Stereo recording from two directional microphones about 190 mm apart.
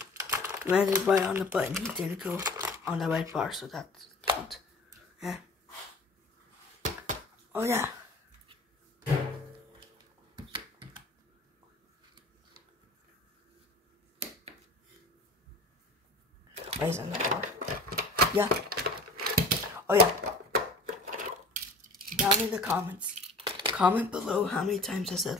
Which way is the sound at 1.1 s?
15° right (ahead or behind).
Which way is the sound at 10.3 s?
25° right (ahead or behind).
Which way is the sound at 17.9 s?
55° right (ahead or behind).